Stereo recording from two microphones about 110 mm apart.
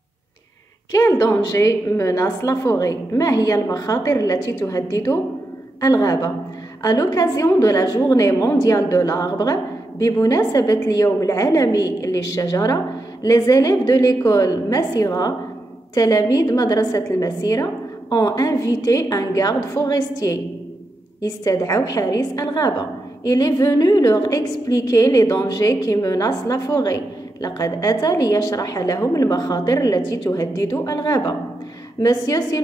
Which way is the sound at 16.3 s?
35° left (ahead or behind).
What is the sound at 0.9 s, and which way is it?
A woman's voice, 30° left (ahead or behind).